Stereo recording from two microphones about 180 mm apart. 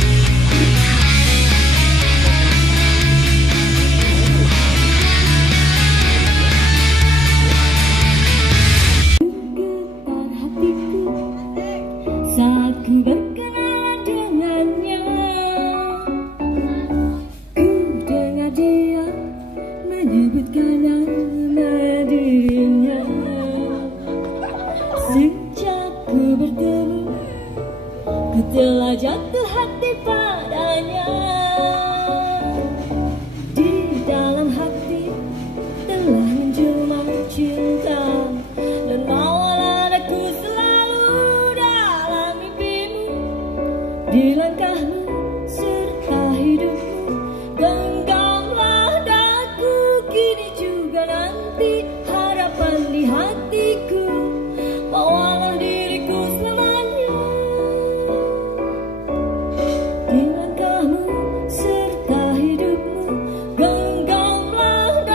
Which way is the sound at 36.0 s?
45° right (ahead or behind).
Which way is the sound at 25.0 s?
40° right (ahead or behind).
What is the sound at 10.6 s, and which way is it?
Music, 30° right (ahead or behind).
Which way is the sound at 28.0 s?
30° right (ahead or behind).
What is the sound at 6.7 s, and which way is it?
Music, centre (ahead or behind).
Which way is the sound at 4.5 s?
Centre (ahead or behind).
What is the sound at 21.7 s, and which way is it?
Music, 50° right (ahead or behind).